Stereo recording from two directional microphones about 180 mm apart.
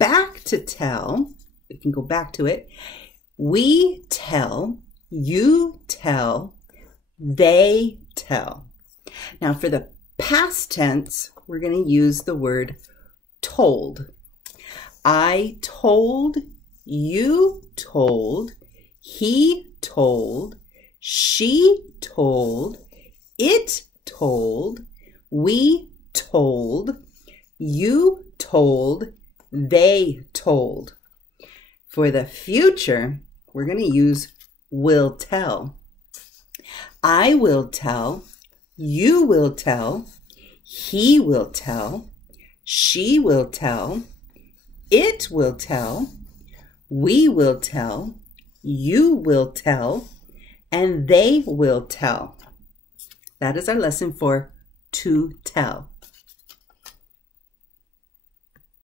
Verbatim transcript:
back to tell, we can go back to it. We tell, you tell, they tell. Now for the past tense, we're going to use the word told. I told, you told, he told, she told, it told, we told, you told, they told. For the future, we're going to use will tell. I will tell, you will tell, he will tell, she will tell, it will tell, we will tell, you will tell, and they will tell. That is our lesson for to tell.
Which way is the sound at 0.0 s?
20° left (ahead or behind).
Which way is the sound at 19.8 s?
25° left (ahead or behind).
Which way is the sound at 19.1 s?
20° left (ahead or behind).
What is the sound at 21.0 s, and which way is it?
Speech, 20° left (ahead or behind).